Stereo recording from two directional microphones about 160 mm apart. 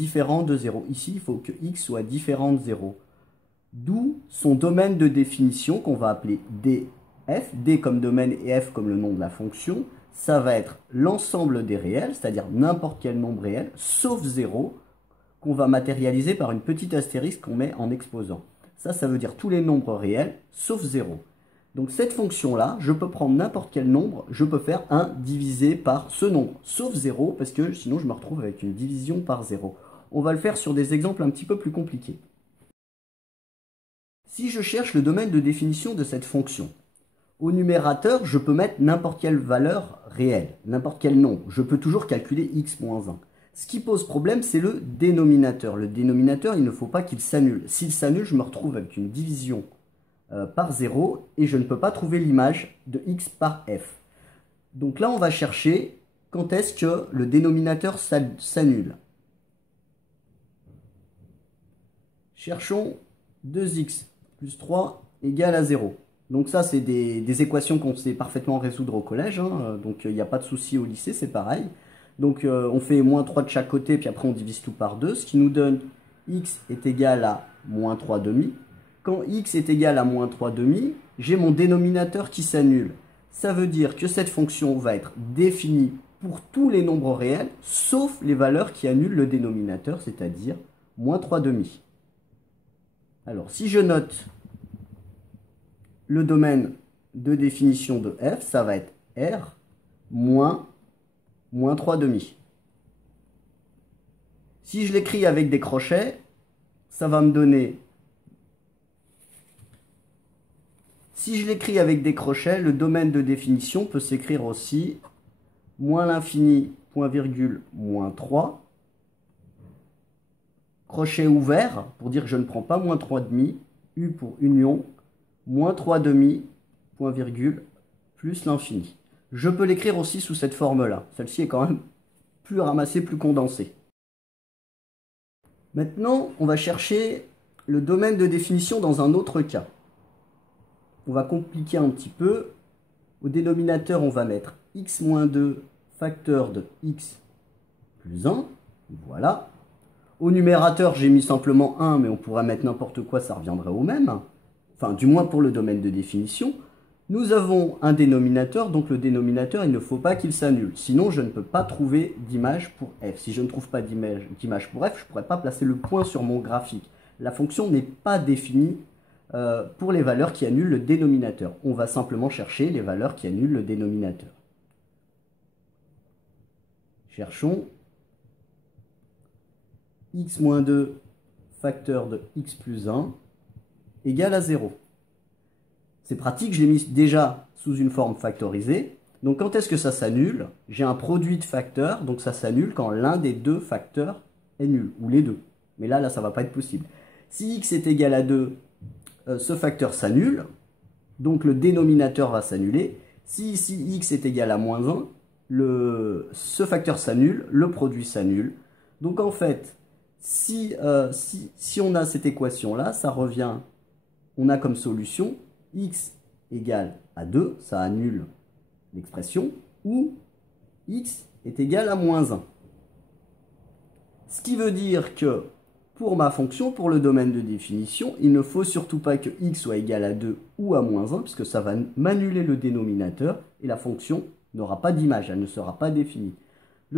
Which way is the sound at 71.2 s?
15° left (ahead or behind).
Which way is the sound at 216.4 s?
20° left (ahead or behind).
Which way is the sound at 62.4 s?
20° left (ahead or behind).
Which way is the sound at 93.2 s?
15° left (ahead or behind).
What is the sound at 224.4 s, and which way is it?
A man's voice, 15° left (ahead or behind).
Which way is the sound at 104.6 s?
10° left (ahead or behind).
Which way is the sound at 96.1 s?
10° left (ahead or behind).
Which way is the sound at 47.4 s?
15° left (ahead or behind).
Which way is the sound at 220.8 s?
15° left (ahead or behind).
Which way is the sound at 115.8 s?
10° left (ahead or behind).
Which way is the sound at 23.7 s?
20° left (ahead or behind).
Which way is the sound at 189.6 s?
15° left (ahead or behind).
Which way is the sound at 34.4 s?
15° left (ahead or behind).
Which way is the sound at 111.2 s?
10° left (ahead or behind).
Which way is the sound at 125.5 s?
5° left (ahead or behind).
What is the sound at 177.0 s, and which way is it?
A man's voice, 20° left (ahead or behind).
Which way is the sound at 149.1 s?
15° left (ahead or behind).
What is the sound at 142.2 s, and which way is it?
Speech, 20° left (ahead or behind).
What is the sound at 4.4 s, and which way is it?
Speech, 15° left (ahead or behind).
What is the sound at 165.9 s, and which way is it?
Speech, 15° left (ahead or behind).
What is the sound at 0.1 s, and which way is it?
Speech, 20° left (ahead or behind).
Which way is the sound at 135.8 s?
20° left (ahead or behind).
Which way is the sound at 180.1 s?
20° left (ahead or behind).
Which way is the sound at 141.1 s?
25° left (ahead or behind).